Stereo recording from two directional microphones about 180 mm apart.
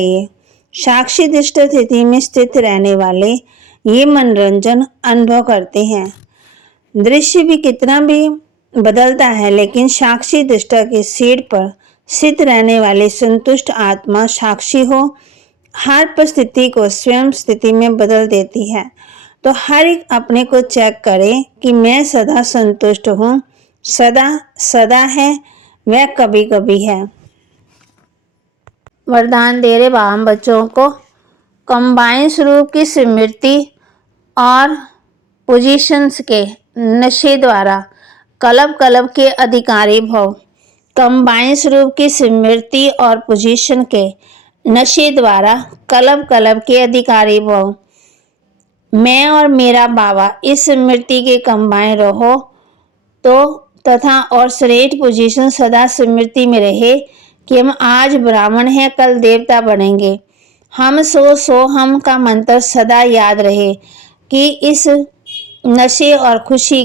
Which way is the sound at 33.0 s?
20° right (ahead or behind).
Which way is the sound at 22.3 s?
40° right (ahead or behind).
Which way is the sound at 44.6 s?
35° right (ahead or behind).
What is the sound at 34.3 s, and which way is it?
Speech, 15° right (ahead or behind).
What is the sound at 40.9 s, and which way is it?
A woman's voice, 35° right (ahead or behind).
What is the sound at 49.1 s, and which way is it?
Speech, 40° right (ahead or behind).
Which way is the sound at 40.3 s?
25° right (ahead or behind).